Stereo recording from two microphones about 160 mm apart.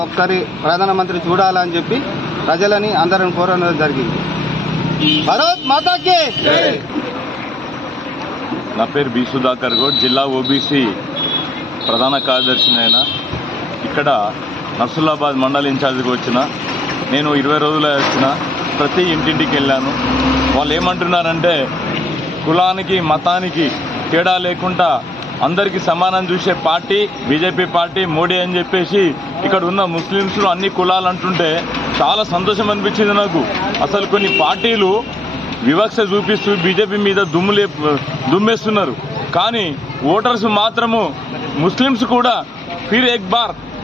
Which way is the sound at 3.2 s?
20° right (ahead or behind).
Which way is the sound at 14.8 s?
Centre (ahead or behind).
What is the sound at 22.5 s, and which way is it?
A man's voice, centre (ahead or behind).